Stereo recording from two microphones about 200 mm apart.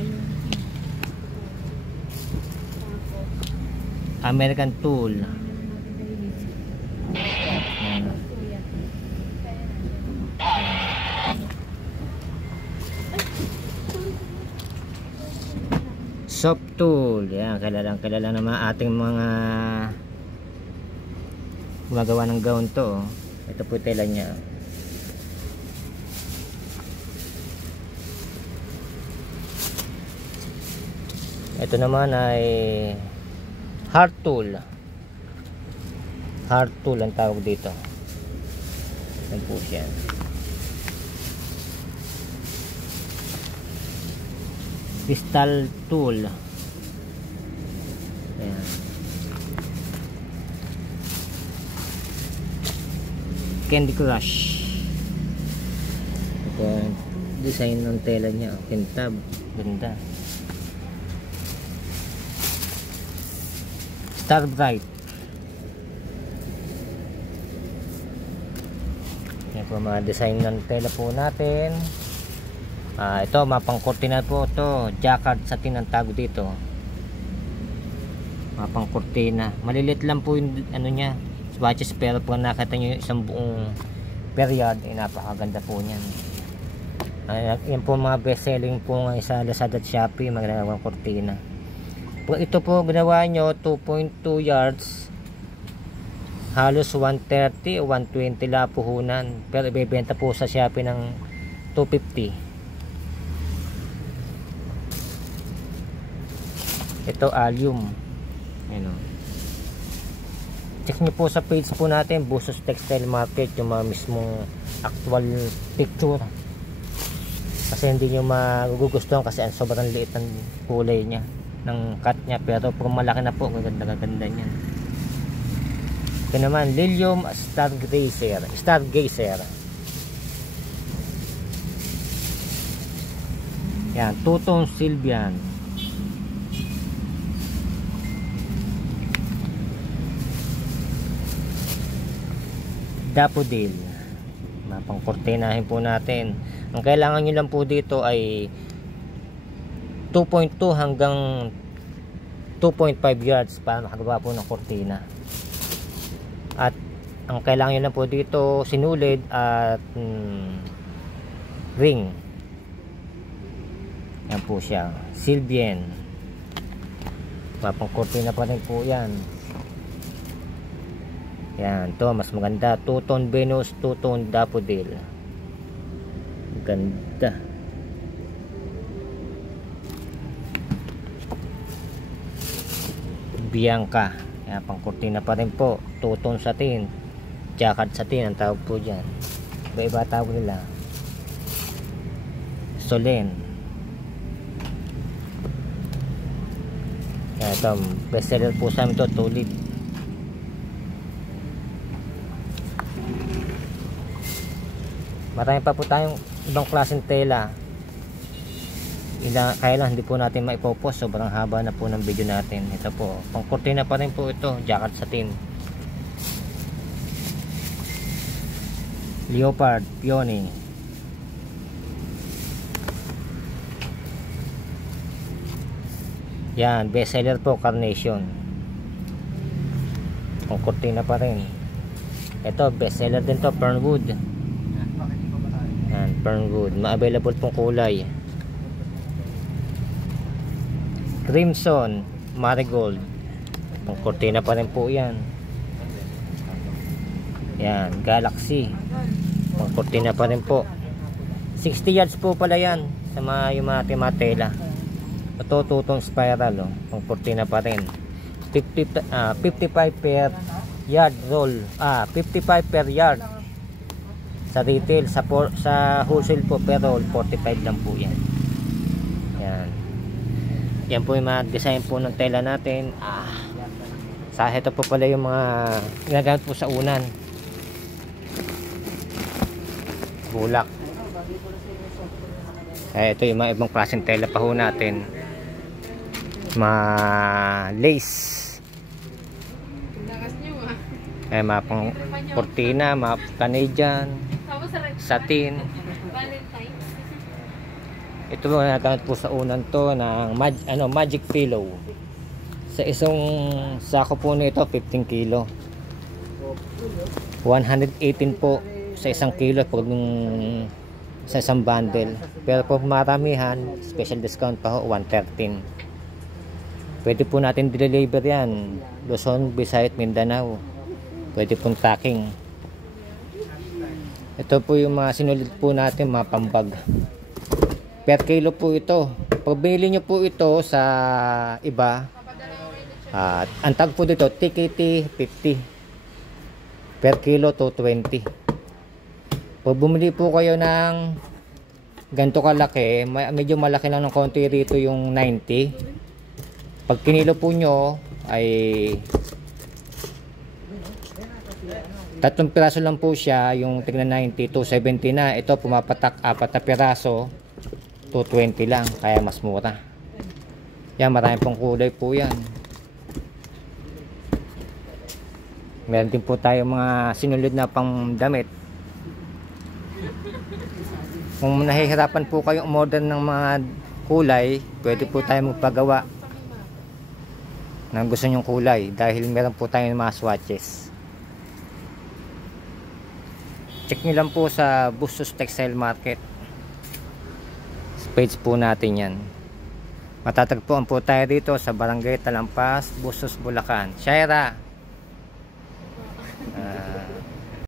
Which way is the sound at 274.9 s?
10° right (ahead or behind).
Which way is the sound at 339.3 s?
20° right (ahead or behind).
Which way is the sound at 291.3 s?
5° right (ahead or behind).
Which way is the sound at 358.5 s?
20° right (ahead or behind).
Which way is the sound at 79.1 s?
5° left (ahead or behind).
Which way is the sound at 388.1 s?
Centre (ahead or behind).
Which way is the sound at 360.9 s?
20° right (ahead or behind).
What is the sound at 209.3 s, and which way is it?
Speech, 15° left (ahead or behind).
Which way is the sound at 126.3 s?
10° left (ahead or behind).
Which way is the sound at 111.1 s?
10° left (ahead or behind).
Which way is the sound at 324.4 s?
20° right (ahead or behind).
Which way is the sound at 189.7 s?
15° left (ahead or behind).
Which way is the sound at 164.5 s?
10° left (ahead or behind).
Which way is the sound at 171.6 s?
10° left (ahead or behind).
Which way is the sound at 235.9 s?
10° left (ahead or behind).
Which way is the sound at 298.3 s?
5° right (ahead or behind).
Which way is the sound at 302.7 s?
25° right (ahead or behind).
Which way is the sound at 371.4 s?
Centre (ahead or behind).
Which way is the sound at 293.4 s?
15° right (ahead or behind).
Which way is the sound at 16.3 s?
5° left (ahead or behind).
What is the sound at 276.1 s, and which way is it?
Speech, 5° right (ahead or behind).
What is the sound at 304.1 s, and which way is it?
Speech, 20° right (ahead or behind).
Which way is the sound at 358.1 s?
35° right (ahead or behind).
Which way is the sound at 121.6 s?
5° left (ahead or behind).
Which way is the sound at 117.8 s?
15° left (ahead or behind).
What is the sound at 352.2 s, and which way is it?
Speech, 30° right (ahead or behind).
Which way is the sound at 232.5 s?
15° left (ahead or behind).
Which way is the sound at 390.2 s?
Centre (ahead or behind).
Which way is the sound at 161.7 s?
10° left (ahead or behind).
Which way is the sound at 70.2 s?
15° left (ahead or behind).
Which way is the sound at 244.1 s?
Centre (ahead or behind).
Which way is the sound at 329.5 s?
25° right (ahead or behind).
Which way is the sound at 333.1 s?
20° right (ahead or behind).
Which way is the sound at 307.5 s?
25° right (ahead or behind).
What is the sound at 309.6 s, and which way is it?
Speech, 25° right (ahead or behind).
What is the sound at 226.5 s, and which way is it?
Speech, 5° left (ahead or behind).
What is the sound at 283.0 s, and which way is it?
Speech, 30° right (ahead or behind).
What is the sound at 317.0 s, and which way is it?
A man's voice, 10° right (ahead or behind).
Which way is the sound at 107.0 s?
10° left (ahead or behind).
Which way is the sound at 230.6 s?
10° left (ahead or behind).